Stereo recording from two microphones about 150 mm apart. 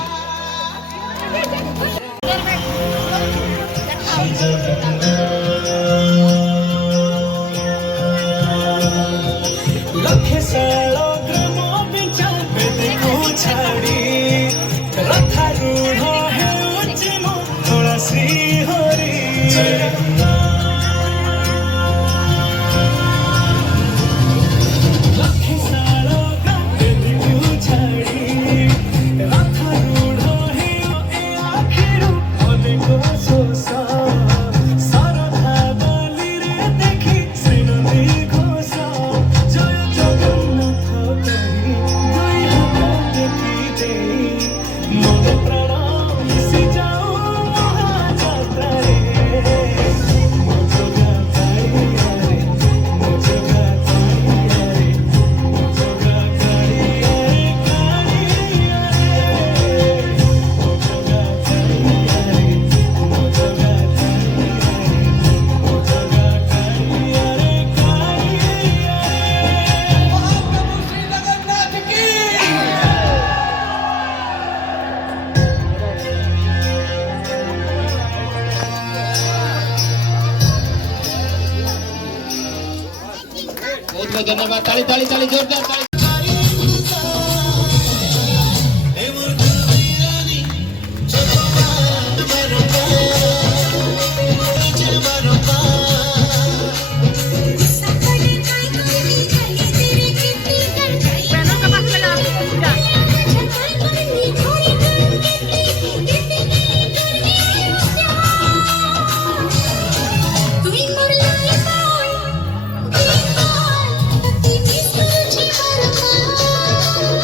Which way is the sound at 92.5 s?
35° left (ahead or behind).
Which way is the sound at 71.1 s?
15° left (ahead or behind).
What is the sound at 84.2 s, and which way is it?
Speech, 40° left (ahead or behind).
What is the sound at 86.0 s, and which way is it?
Music, 35° left (ahead or behind).